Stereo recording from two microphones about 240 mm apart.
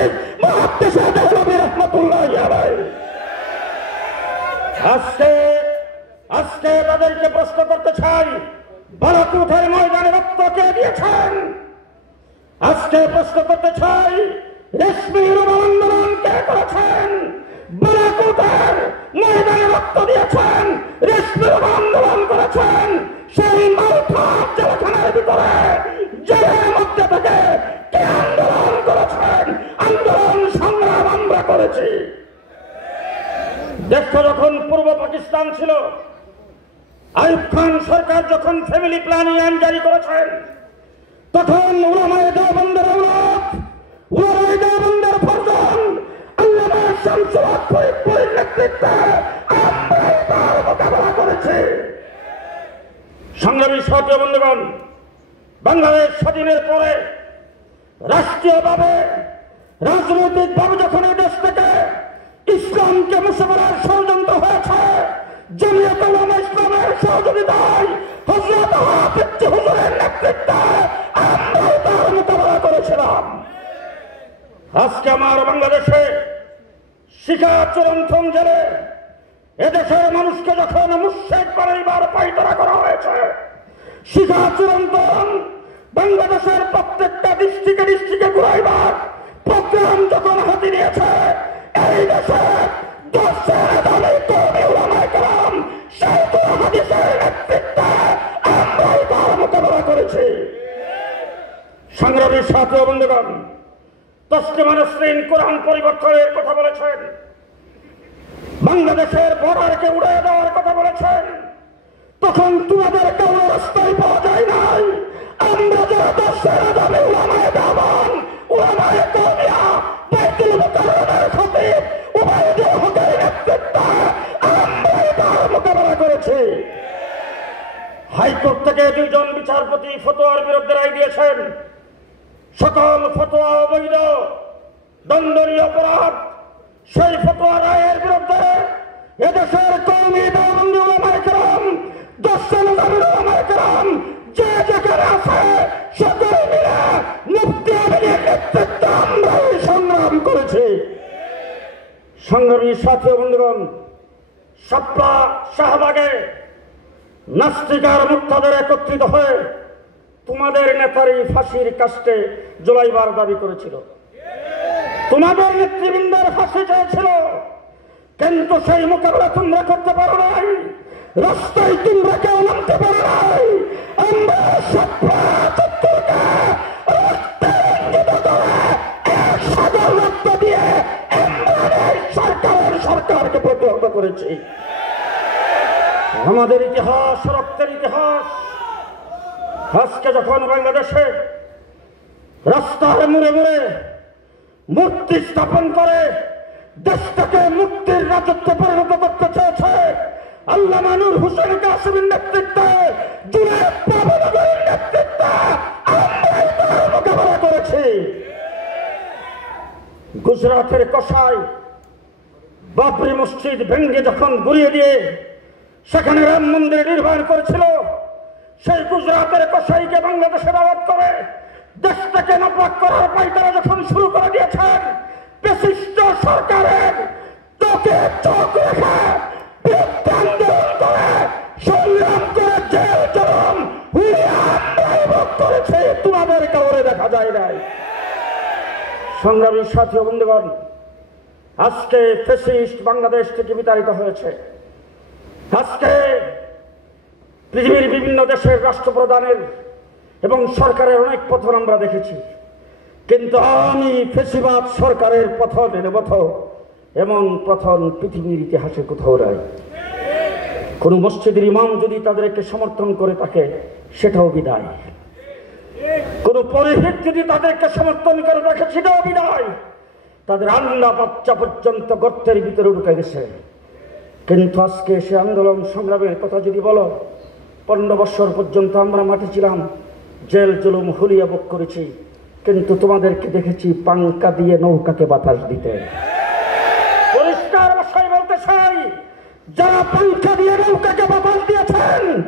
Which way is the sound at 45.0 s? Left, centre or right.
Right.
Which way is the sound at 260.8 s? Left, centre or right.
Right.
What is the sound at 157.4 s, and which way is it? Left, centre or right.
A man's voice, right.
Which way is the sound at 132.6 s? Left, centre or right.
Right.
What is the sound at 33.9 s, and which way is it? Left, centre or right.
Speech, right.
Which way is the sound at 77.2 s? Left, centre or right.
Right.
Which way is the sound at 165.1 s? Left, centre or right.
Right.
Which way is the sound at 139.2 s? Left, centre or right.
Right.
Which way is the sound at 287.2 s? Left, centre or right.
Right.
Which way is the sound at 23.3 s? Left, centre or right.
Right.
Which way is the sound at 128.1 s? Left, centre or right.
Right.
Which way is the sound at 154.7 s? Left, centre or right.
Right.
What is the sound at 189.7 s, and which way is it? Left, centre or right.
Music, right.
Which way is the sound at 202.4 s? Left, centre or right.
Right.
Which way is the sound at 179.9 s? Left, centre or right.
Right.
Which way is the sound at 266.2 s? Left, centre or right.
Right.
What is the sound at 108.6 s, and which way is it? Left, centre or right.
A man's voice, right.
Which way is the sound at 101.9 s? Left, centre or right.
Right.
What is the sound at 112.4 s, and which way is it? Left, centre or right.
Music, right.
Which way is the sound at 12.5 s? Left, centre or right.
Right.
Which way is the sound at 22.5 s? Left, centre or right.
Right.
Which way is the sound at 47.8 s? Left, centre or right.
Right.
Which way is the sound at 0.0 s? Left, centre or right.
Right.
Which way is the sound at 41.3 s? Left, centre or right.
Right.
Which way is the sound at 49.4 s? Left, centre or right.
Right.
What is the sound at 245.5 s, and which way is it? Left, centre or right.
A man's voice, right.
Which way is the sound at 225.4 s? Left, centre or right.
Right.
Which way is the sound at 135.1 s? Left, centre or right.
Right.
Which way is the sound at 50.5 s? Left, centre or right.
Right.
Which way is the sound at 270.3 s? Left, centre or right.
Right.